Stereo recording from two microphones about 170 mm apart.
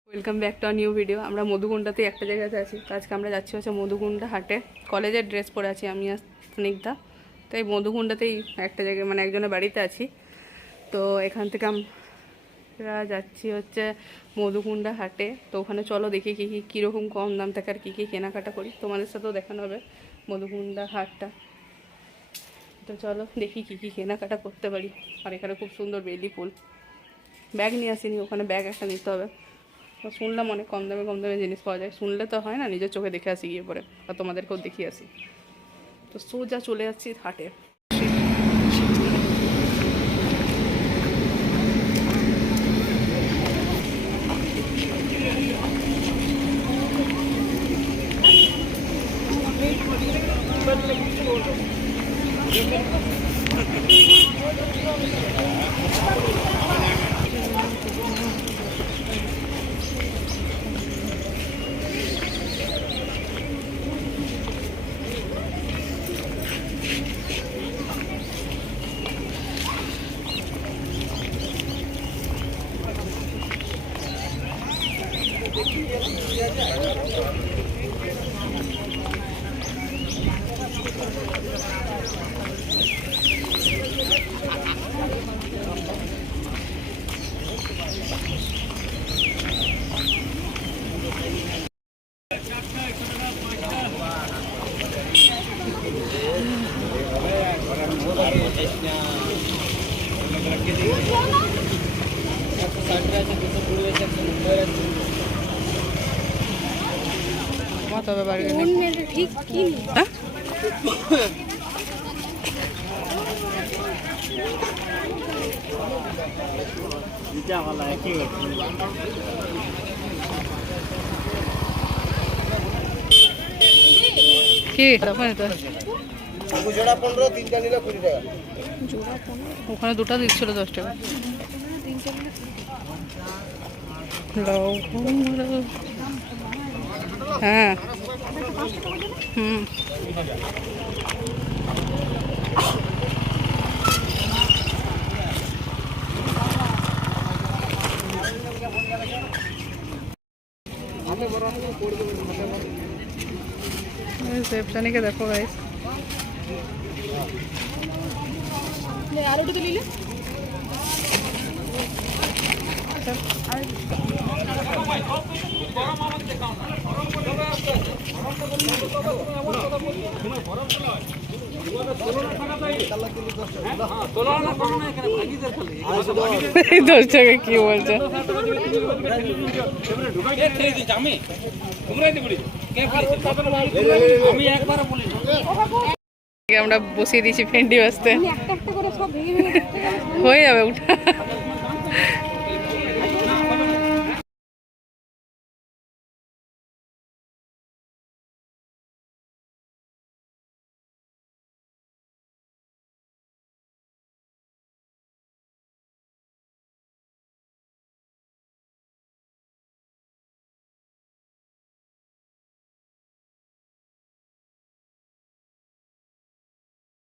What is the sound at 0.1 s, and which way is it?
Speech, 5° right (ahead or behind).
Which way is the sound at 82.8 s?
20° right (ahead or behind).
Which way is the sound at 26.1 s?
10° left (ahead or behind).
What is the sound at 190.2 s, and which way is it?
Speech, 5° right (ahead or behind).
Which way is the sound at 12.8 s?
10° right (ahead or behind).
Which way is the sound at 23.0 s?
Centre (ahead or behind).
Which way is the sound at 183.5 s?
30° right (ahead or behind).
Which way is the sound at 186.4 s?
Centre (ahead or behind).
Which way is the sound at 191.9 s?
10° right (ahead or behind).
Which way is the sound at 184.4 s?
50° right (ahead or behind).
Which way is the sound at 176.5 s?
10° right (ahead or behind).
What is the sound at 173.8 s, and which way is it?
Speech, 20° right (ahead or behind).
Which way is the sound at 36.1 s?
5° right (ahead or behind).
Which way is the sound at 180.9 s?
55° right (ahead or behind).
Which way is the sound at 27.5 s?
10° left (ahead or behind).